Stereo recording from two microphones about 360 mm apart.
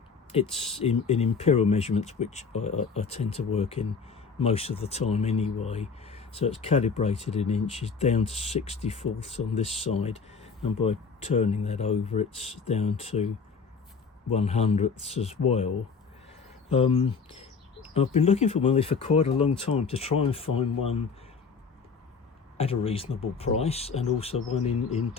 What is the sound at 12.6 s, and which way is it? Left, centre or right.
Speech, centre.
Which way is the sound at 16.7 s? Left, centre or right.
Centre.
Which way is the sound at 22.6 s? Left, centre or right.
Centre.